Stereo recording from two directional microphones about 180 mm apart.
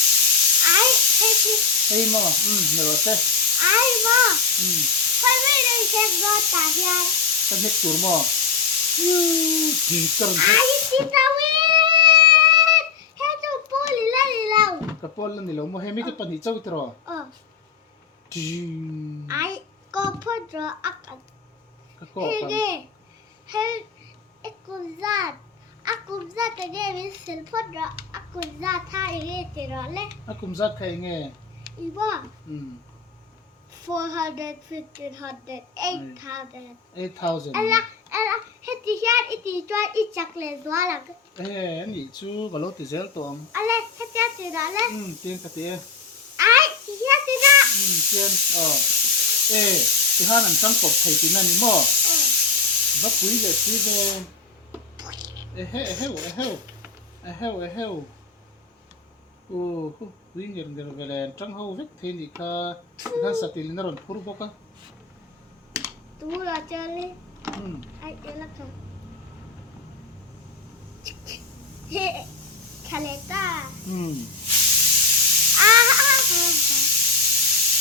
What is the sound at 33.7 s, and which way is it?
A child's voice, 20° right (ahead or behind).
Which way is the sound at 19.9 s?
20° right (ahead or behind).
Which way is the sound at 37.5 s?
20° right (ahead or behind).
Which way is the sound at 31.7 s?
20° right (ahead or behind).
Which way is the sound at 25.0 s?
20° right (ahead or behind).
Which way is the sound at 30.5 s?
20° left (ahead or behind).